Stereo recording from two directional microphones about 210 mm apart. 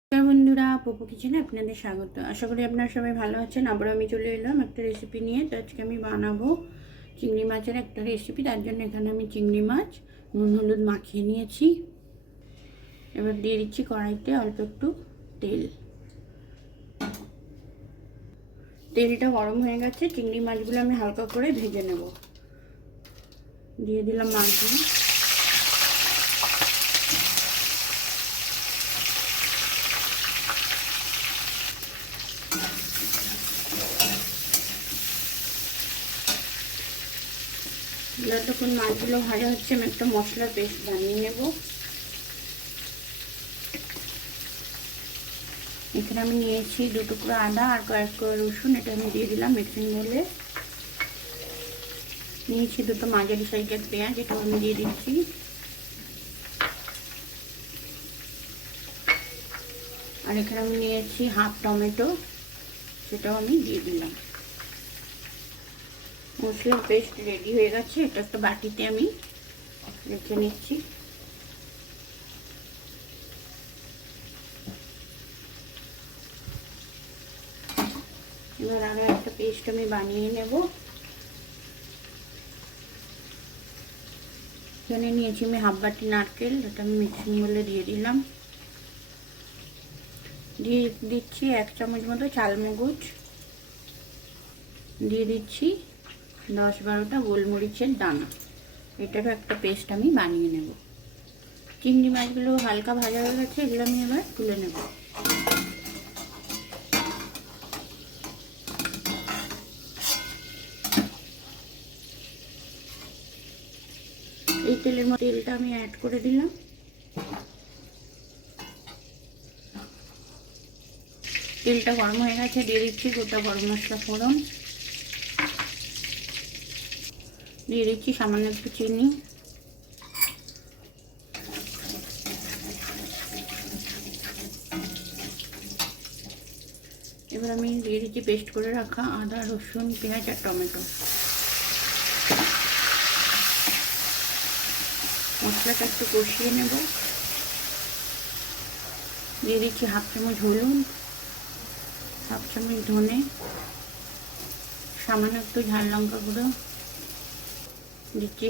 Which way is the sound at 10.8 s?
60° right (ahead or behind).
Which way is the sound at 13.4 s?
60° right (ahead or behind).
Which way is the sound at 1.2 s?
55° right (ahead or behind).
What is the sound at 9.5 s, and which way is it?
A woman's voice, 55° right (ahead or behind).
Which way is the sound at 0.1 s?
55° right (ahead or behind).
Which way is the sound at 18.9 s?
55° right (ahead or behind).